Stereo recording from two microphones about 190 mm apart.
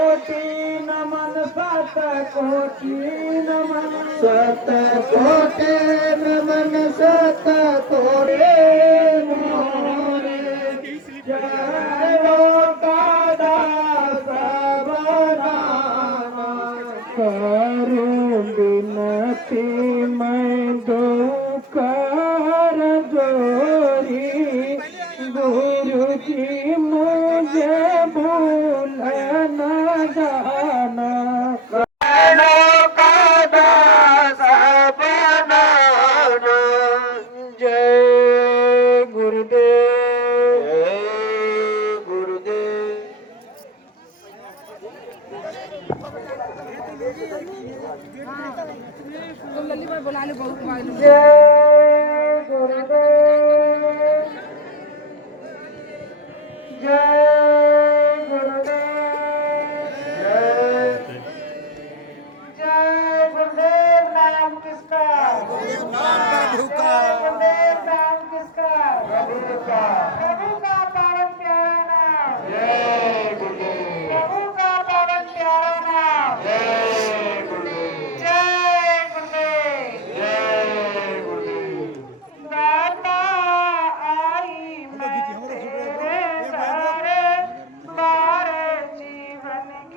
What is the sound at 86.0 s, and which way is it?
Music, 35° left (ahead or behind).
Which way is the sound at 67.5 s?
45° left (ahead or behind).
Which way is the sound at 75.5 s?
25° left (ahead or behind).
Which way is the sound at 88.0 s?
35° left (ahead or behind).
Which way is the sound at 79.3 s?
40° left (ahead or behind).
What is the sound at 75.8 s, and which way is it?
Sheep, 45° left (ahead or behind).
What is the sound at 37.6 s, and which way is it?
Saxophone, 65° left (ahead or behind).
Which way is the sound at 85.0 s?
30° left (ahead or behind).